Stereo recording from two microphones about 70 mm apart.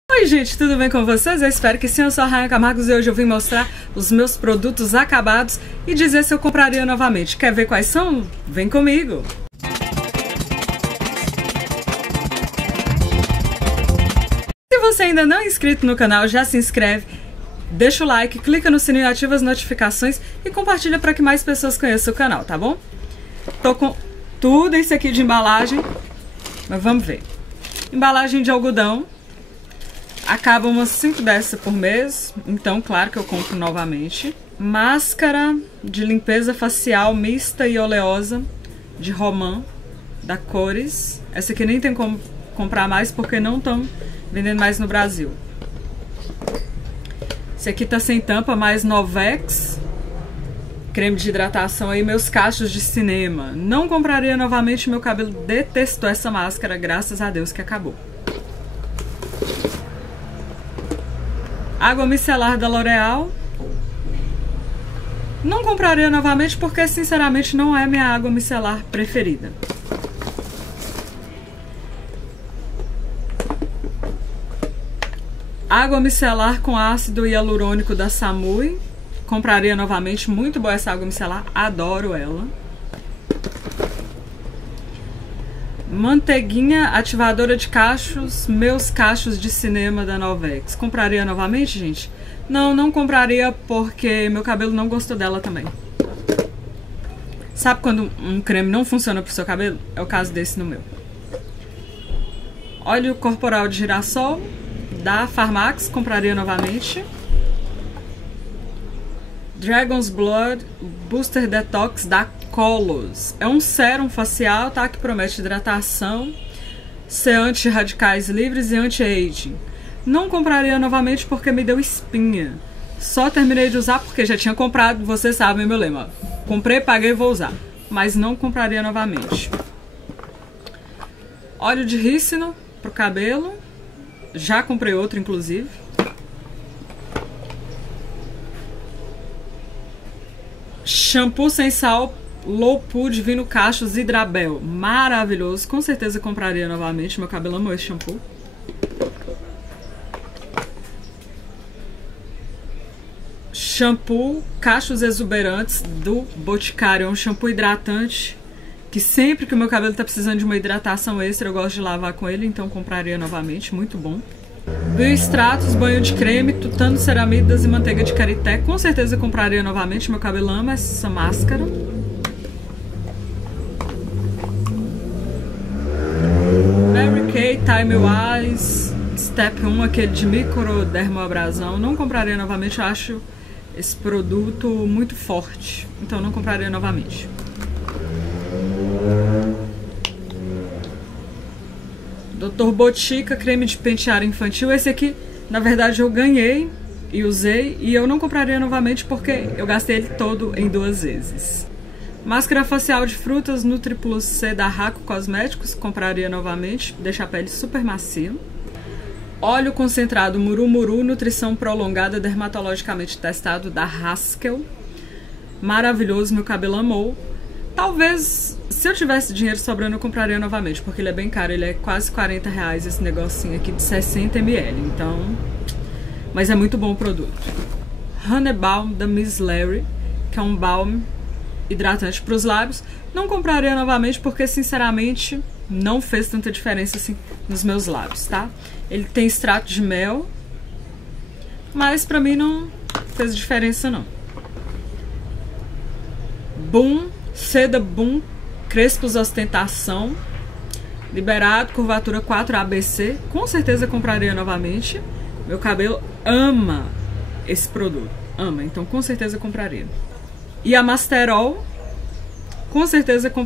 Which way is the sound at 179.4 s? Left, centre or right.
Centre.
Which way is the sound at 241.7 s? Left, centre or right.
Centre.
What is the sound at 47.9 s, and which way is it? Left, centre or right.
A woman's voice, centre.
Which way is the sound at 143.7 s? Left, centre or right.
Centre.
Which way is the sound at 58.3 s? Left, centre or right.
Right.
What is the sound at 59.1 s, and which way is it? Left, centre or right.
Patter, right.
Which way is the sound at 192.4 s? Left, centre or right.
Centre.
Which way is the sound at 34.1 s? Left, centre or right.
Centre.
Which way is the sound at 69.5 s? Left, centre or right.
Right.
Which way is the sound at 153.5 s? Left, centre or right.
Centre.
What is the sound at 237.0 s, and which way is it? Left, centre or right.
A woman's voice, centre.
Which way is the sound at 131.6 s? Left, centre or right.
Centre.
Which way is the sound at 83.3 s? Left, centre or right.
Right.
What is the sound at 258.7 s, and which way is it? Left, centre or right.
Speech, centre.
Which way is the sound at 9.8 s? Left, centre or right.
Centre.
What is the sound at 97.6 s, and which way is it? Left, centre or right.
A woman's voice, centre.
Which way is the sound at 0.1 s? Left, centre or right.
Centre.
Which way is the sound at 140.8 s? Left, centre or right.
Centre.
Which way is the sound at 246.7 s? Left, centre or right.
Centre.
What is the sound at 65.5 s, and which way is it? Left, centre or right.
A woman's voice, centre.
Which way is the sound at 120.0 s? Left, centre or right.
Centre.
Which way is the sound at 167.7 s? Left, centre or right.
Centre.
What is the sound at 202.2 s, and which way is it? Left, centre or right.
Speech, centre.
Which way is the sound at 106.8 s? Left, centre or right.
Centre.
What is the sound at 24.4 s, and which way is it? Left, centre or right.
A woman's voice, centre.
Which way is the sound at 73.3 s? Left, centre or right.
Centre.